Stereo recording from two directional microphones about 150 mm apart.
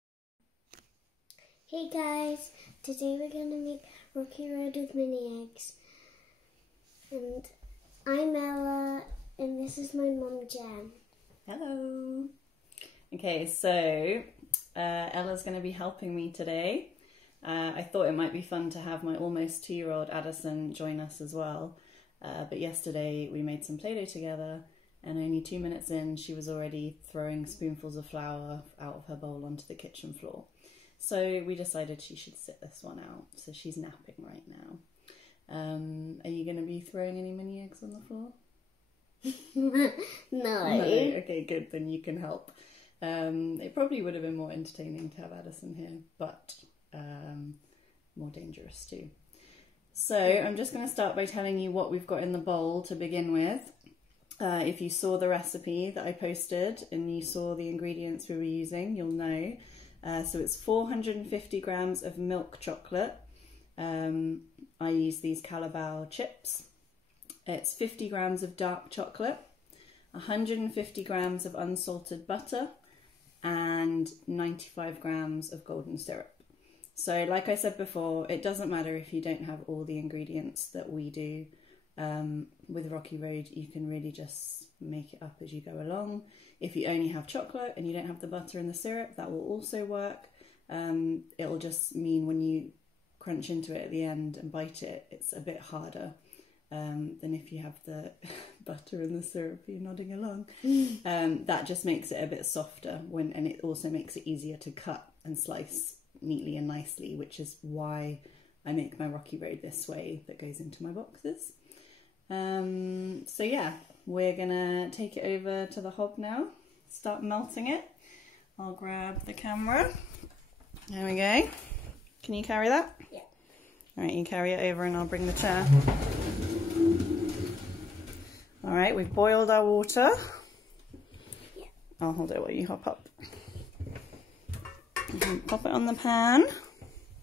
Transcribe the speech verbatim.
Hey guys, today we're going to make Rocky Road with mini eggs. And I'm Ella, and this is my mum Jen. Hello. Okay, so uh, Ella's going to be helping me today. Uh, I thought it might be fun to have my almost two-year-old Addison join us as well. Uh, but yesterday we made some Play-Doh together, and only two minutes in she was already throwing spoonfuls of flour out of her bowl onto the kitchen floor. So we decided she should sit this one out. So she's napping right now. Um, are you going to be throwing any mini eggs on the floor? No. No. Okay, good. Then you can help. Um, it probably would have been more entertaining to have Addison here, but um, more dangerous too. So I'm just going to start by telling you what we've got in the bowl to begin with. Uh, if you saw the recipe that I posted and you saw the ingredients we were using, you'll know. Uh, so it's four hundred fifty grams of milk chocolate. Um, I use these Callebaut chips. It's fifty grams of dark chocolate, one hundred fifty grams of unsalted butter, and ninety-five grams of golden syrup. So like I said before, it doesn't matter if you don't have all the ingredients that we do. Um, with Rocky Road, you can really just make it up as you go along. If you only have chocolate and you don't have the butter and the syrup, that will also work. Um, it'll just mean when you crunch into it at the end and bite it, it's a bit harder um, than if you have the butter and the syrup. You're nodding along. Um, that just makes it a bit softer, when, and it also makes it easier to cut and slice neatly and nicely, which is why I make my Rocky Road this way that goes into my boxes. Um, so yeah, we're gonna take it over to the hob now, start melting it. I'll grab the camera. There we go. Can you carry that? Yeah. Alright, you carry it over and I'll bring the chair. Alright, we've boiled our water. Yeah. I'll hold it while you hop up. Pop it on the pan.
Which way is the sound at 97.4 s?
40° left (ahead or behind).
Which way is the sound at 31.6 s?
40° left (ahead or behind).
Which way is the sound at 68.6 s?
35° left (ahead or behind).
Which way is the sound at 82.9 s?
35° left (ahead or behind).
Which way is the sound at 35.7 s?
35° left (ahead or behind).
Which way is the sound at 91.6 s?
40° left (ahead or behind).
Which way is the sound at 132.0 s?
30° left (ahead or behind).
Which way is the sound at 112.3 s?
40° left (ahead or behind).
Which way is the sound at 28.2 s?
40° right (ahead or behind).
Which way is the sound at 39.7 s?
30° left (ahead or behind).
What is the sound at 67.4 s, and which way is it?
A woman's voice, 40° left (ahead or behind).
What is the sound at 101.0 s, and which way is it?
Speech, 40° left (ahead or behind).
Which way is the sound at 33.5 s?
35° left (ahead or behind).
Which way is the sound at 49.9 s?
40° left (ahead or behind).